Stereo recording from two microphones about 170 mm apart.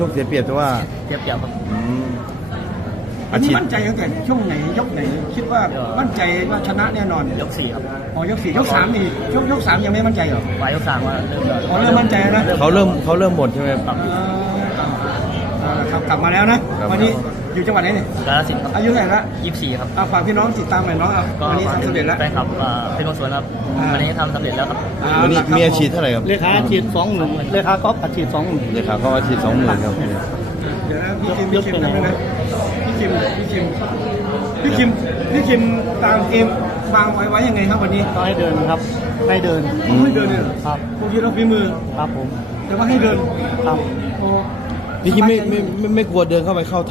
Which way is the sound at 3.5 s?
90° right.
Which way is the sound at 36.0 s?
90° right.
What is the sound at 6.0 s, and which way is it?
Speech, 90° right.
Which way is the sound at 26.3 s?
40° left (ahead or behind).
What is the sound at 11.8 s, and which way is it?
Speech, 90° right.